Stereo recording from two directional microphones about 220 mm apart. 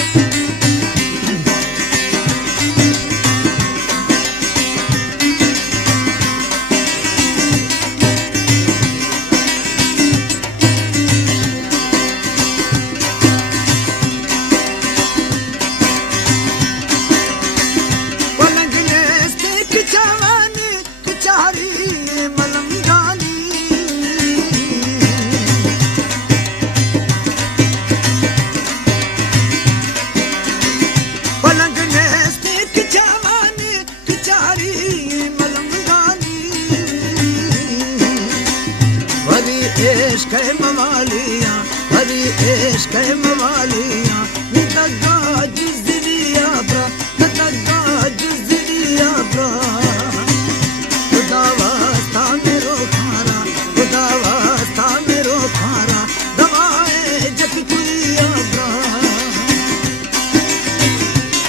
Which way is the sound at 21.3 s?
20° right (ahead or behind).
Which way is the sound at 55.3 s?
25° right (ahead or behind).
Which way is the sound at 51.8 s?
25° right (ahead or behind).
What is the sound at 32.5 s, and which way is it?
Music, 30° right (ahead or behind).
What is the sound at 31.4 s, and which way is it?
Music, 10° right (ahead or behind).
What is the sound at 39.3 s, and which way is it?
Music, 25° right (ahead or behind).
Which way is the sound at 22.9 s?
20° right (ahead or behind).